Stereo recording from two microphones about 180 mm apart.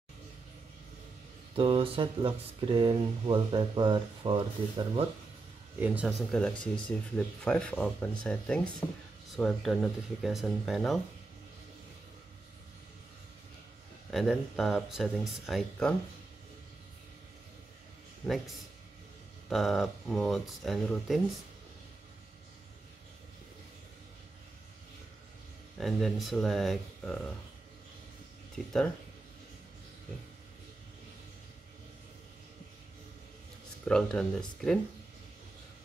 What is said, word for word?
To set lock screen wallpaper for Twitter mode, in Samsung Galaxy Z Flip five, open settings, swipe down notification panel, and then tap settings icon. Next, tap modes and routines, and then select uh, Twitter. Okay. Scroll down the screen,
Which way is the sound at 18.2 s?
Centre (ahead or behind).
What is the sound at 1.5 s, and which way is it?
Speech, 30° right (ahead or behind).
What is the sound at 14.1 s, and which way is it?
Speech, centre (ahead or behind).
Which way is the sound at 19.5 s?
Centre (ahead or behind).